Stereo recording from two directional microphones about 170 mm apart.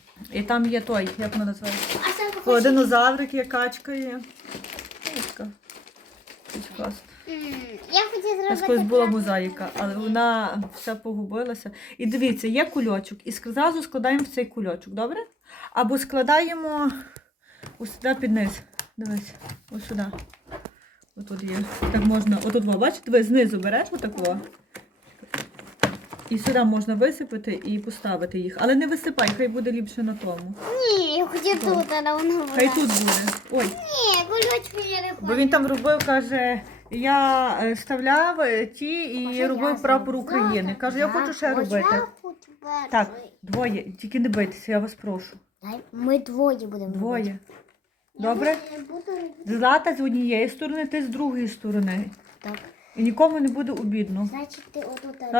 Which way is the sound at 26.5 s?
65° right (ahead or behind).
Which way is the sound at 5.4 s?
15° left (ahead or behind).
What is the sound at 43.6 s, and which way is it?
A woman's voice, 15° right (ahead or behind).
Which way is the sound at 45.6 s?
60° left (ahead or behind).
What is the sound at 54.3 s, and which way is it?
Speech, 65° left (ahead or behind).